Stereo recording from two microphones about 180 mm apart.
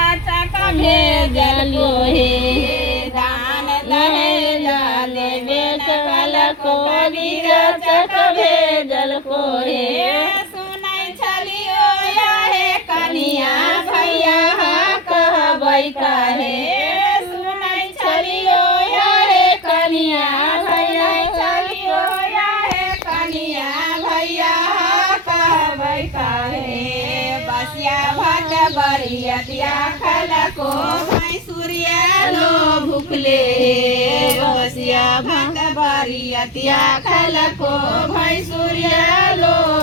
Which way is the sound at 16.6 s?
25° left (ahead or behind).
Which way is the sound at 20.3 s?
35° left (ahead or behind).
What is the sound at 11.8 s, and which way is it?
Child singing, 25° left (ahead or behind).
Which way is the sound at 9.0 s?
30° left (ahead or behind).